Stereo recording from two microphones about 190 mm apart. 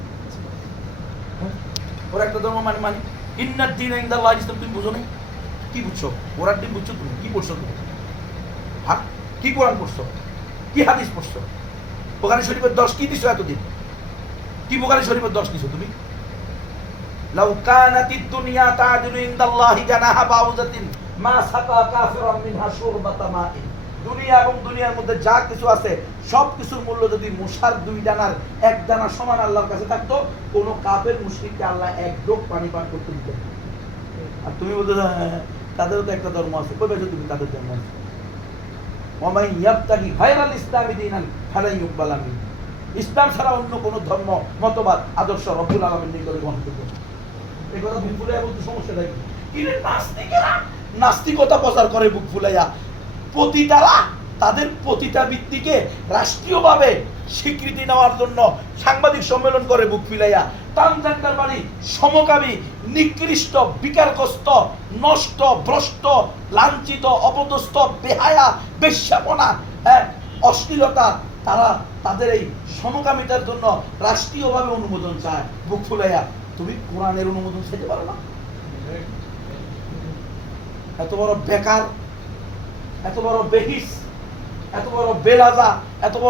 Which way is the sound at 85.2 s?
25° right (ahead or behind).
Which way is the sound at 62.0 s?
20° right (ahead or behind).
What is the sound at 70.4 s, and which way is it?
Speech, 25° right (ahead or behind).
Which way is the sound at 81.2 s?
20° right (ahead or behind).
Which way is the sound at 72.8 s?
20° right (ahead or behind).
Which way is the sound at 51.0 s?
20° right (ahead or behind).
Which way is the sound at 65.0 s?
20° right (ahead or behind).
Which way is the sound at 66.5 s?
20° right (ahead or behind).